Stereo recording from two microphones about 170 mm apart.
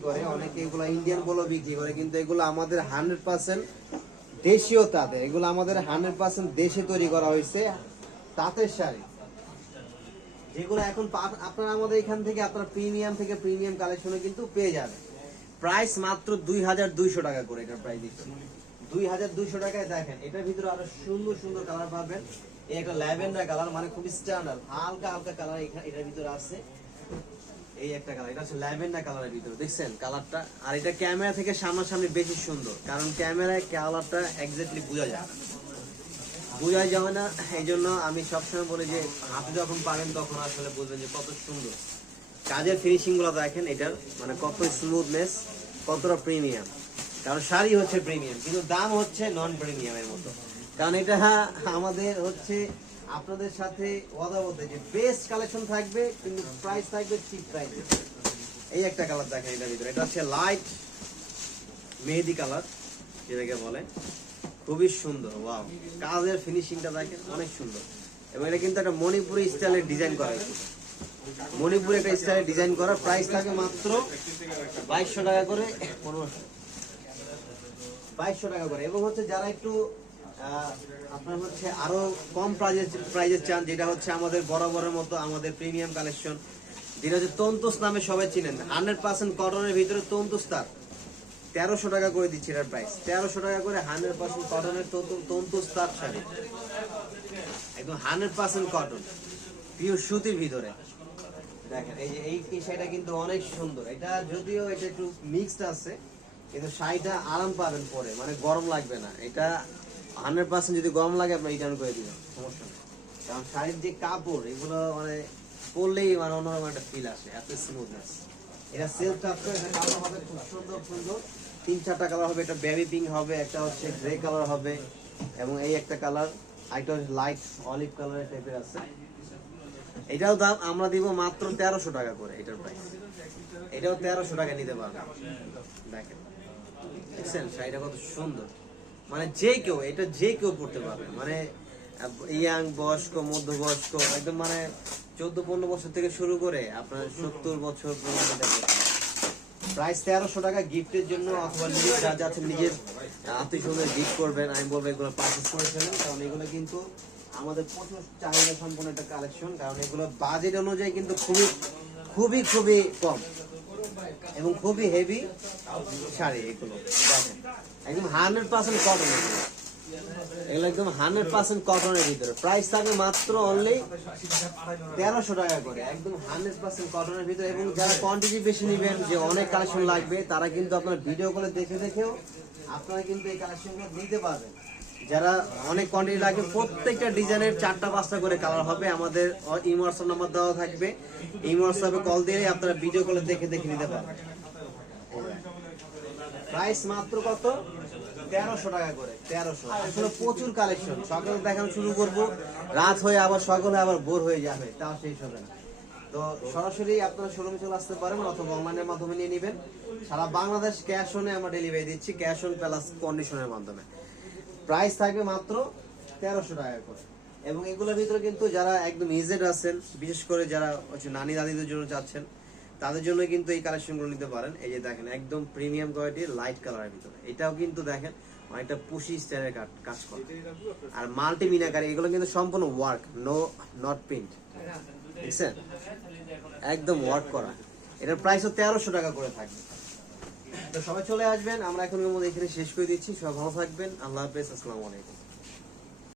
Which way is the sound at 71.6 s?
5° right (ahead or behind).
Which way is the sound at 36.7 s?
10° right (ahead or behind).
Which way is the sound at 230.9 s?
15° right (ahead or behind).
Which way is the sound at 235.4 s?
20° right (ahead or behind).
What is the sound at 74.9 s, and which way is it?
A man's voice, centre (ahead or behind).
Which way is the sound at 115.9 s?
15° right (ahead or behind).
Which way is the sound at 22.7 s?
Centre (ahead or behind).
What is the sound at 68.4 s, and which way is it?
A man's voice, 10° right (ahead or behind).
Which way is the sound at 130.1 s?
15° right (ahead or behind).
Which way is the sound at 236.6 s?
25° right (ahead or behind).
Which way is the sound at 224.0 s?
5° right (ahead or behind).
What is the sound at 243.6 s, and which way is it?
Speech, 15° right (ahead or behind).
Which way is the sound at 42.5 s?
5° right (ahead or behind).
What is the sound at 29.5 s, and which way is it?
Speech, 15° right (ahead or behind).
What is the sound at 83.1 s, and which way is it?
A man's voice, 5° right (ahead or behind).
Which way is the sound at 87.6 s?
5° right (ahead or behind).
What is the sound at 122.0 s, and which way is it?
Speech, 15° right (ahead or behind).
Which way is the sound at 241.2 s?
10° right (ahead or behind).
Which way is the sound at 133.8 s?
15° right (ahead or behind).